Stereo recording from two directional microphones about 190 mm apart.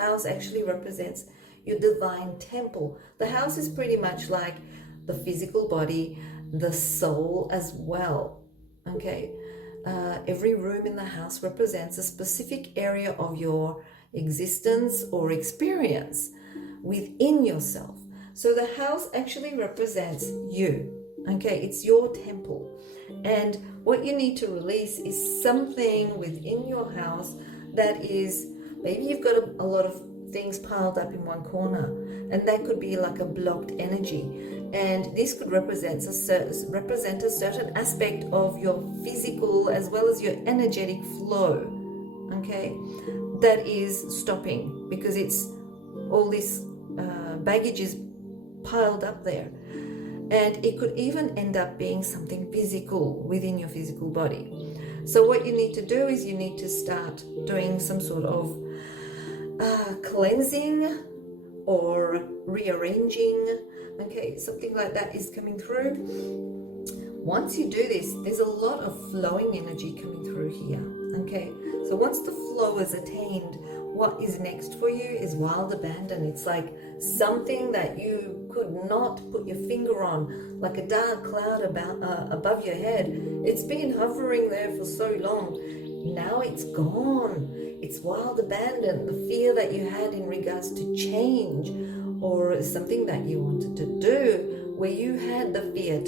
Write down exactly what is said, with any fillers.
house actually represents your divine temple. The house is pretty much like the physical body, the soul as well. Okay, uh, every room in the house represents a specific area of your existence or experience within yourself. So the house actually represents you. Okay, it's your temple. And what you need to release is something within your house that is, maybe you've got a, a lot of things piled up in one corner, and that could be like a blocked energy. And this could represent a, certain, represent a certain aspect of your physical as well as your energetic flow, okay, that is stopping because it's all this uh, baggage is piled up there. And it could even end up being something physical within your physical body. So what you need to do is you need to start doing some sort of uh, cleansing or rearranging. Okay, something like that is coming through. Once you do this, there's a lot of flowing energy coming through here. Okay, so once the flow is attained, what is next for you is wild abandon. It's like something that you could not put your finger on, like a dark cloud about uh, above your head. It's been hovering there for so long. Now it's gone. It's wild abandon. The fear that you had in regards to change or something that you wanted to do, where you had the fear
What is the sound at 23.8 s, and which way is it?
A woman's voice, 50° right (ahead or behind).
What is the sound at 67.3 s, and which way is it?
Speech, 55° right (ahead or behind).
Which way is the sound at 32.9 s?
55° right (ahead or behind).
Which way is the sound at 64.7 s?
50° right (ahead or behind).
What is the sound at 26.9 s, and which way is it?
A woman's voice, 45° right (ahead or behind).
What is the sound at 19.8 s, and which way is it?
A woman's voice, 55° right (ahead or behind).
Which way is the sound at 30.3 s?
55° right (ahead or behind).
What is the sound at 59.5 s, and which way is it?
Speech, 55° right (ahead or behind).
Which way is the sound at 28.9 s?
55° right (ahead or behind).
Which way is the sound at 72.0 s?
55° right (ahead or behind).